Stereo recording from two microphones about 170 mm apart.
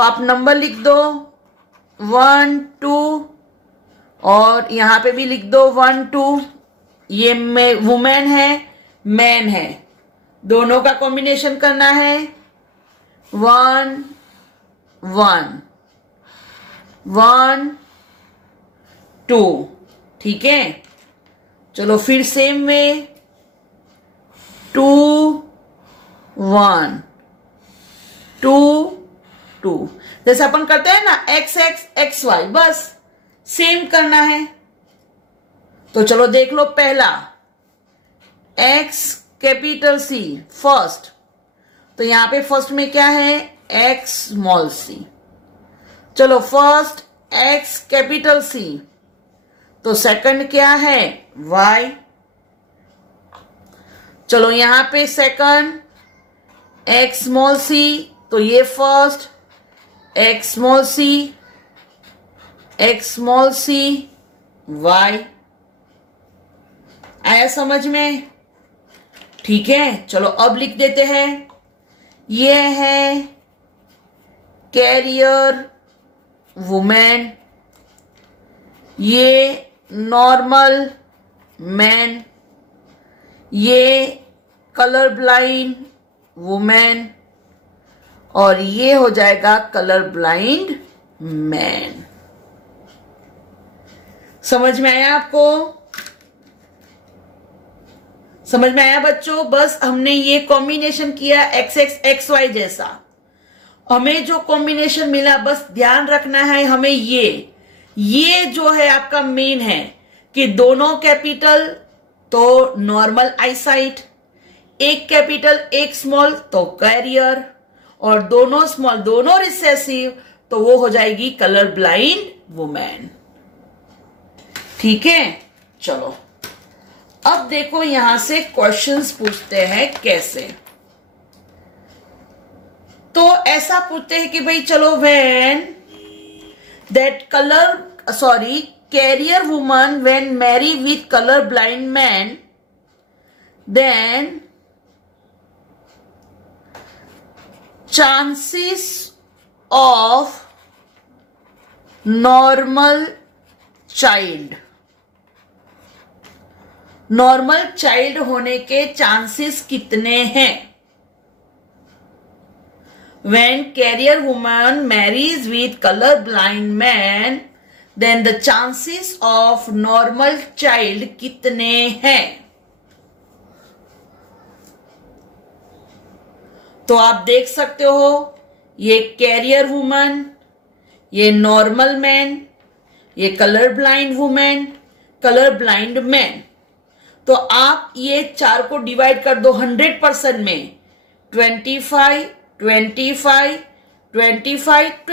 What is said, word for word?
आप नंबर लिख दो वन टू और यहाँ पे भी लिख दो वन टू। ये वुमेन है, मैन है, दोनों का कॉम्बिनेशन करना है। वन वन वन टू, ठीक है। चलो फिर same way to one two to, जैसे अपन करते हैं ना एक्स एक्स एक्स वाई, बस सेम करना है। तो चलो देख लो, पहला एक्स कैपिटल सी फर्स्ट, तो यहां पे फर्स्ट में क्या है एक्स स्मॉल सी। चलो फर्स्ट एक्स कैपिटल सी, तो सेकंड क्या है वाई। चलो यहां पे सेकंड एक्स स्मॉल सी, तो ये first x small C x small C Y. आया समझ में? ठीक है। चलो अब लिख देते हैं, ये है कैरियर वुमेन, ये नॉर्मल मैन, ये कलर ब्लाइंड वुमेन और ये हो जाएगा कलर ब्लाइंड मैन। समझ में आया आपको? समझ में आया बच्चों? बस हमने ये कॉम्बिनेशन किया एक्स एक्स एक्स वाई जैसा। हमें जो कॉम्बिनेशन मिला बस ध्यान रखना है हमें, ये ये जो है आपका मेन है कि दोनों कैपिटल तो नॉर्मल आईसाइट, एक कैपिटल एक स्मॉल तो कैरियर, और दोनों स्मॉल दोनों रिसेसिव तो वो हो जाएगी कलर ब्लाइंड वुमेन। ठीक है। चलो अब देखो यहां से क्वेश्चंस पूछते हैं कैसे। तो ऐसा पूछते हैं कि भाई चलो when that colour sorry career woman when Mary with colour blind man then chances of normal child, normal child होने के चांसेस कितने हैं? When carrier woman marries with color blind man, then the chances of normal child कितने हैं? तो आप देख सकते हो, ये कैरियर वुमन, ये नॉर्मल मैन, ये colour blind women, colour blind man. तो आप ये चार को डिवाइड कर दो हंड्रेड परसेंट में, twenty five twenty five twenty five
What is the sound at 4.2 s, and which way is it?
A man's voice, 20° left (ahead or behind).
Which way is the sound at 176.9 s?
40° left (ahead or behind).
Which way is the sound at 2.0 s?
20° left (ahead or behind).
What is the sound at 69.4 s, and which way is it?
Speech, 35° left (ahead or behind).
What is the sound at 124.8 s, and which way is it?
Speech, 45° left (ahead or behind).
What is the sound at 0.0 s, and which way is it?
A man's voice, 20° left (ahead or behind).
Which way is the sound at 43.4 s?
25° left (ahead or behind).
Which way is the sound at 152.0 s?
20° left (ahead or behind).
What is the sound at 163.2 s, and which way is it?
Speech, 45° left (ahead or behind).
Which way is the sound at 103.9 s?
45° left (ahead or behind).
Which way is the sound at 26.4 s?
25° left (ahead or behind).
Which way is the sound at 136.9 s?
40° left (ahead or behind).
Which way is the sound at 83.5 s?
20° left (ahead or behind).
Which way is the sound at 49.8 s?
25° left (ahead or behind).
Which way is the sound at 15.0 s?
20° left (ahead or behind).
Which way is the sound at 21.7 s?
30° left (ahead or behind).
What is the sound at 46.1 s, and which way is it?
A woman's voice, 25° left (ahead or behind).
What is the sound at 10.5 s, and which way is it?
Speech, 45° left (ahead or behind).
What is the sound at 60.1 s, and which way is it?
A woman's voice, 25° left (ahead or behind).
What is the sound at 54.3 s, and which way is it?
A woman's voice, 20° left (ahead or behind).